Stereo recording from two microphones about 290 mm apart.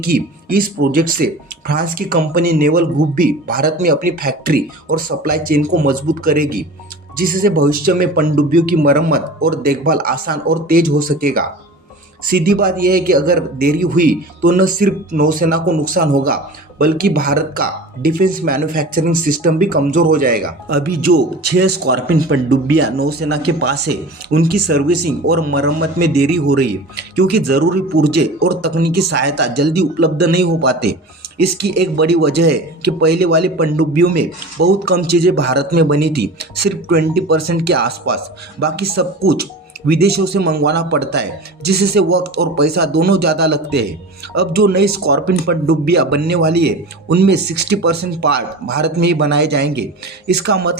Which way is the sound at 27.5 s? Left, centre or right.
Right.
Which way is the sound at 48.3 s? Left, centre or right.
Right.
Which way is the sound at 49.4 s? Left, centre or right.
Right.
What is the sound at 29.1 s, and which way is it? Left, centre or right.
Speech, right.